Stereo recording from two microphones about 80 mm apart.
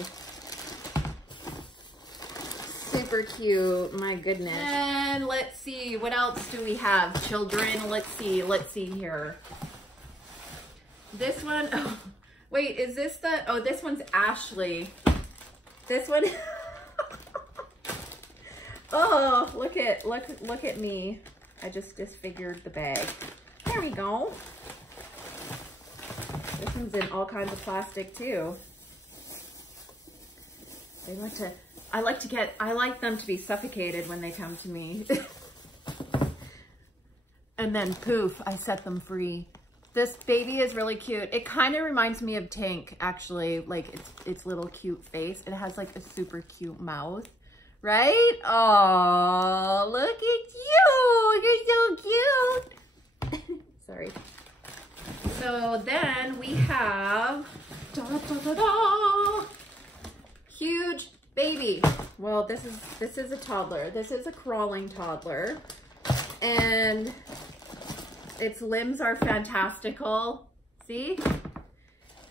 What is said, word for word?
Super cute, my goodness. And let's see, what else do we have, children? Let's see, let's see here. This one, oh, wait, is this the, oh, this one's Ashley. This one, oh, look at, look, look at me. I just disfigured the bag. There we go. This one's in all kinds of plastic too. They like to, I like to get, I like them to be suffocated when they come to me. And then poof, I set them free. This baby is really cute. It kind of reminds me of Tank, actually, like its, its little cute face. It has like a super cute mouth, right? Oh, look at you. You're so cute. Sorry. So then we have, da, da, da, da, huge baby. Well, this is, this is a toddler. This is a crawling toddler. And its limbs are fantastical. See?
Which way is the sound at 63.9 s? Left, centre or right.
Left.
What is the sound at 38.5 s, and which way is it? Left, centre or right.
A woman's voice, left.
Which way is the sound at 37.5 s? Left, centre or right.
Left.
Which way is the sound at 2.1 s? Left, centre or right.
Left.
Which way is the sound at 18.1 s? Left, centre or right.
Left.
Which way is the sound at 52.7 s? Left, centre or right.
Left.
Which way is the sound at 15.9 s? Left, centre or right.
Left.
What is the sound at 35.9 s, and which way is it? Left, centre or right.
Clip-clop, left.